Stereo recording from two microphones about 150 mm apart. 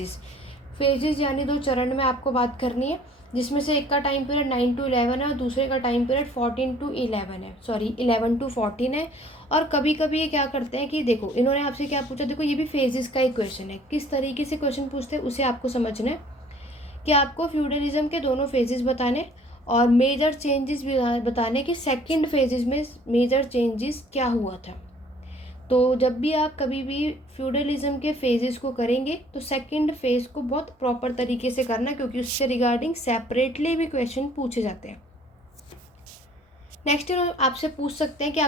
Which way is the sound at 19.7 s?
45° left (ahead or behind).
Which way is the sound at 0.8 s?
40° left (ahead or behind).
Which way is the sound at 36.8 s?
45° left (ahead or behind).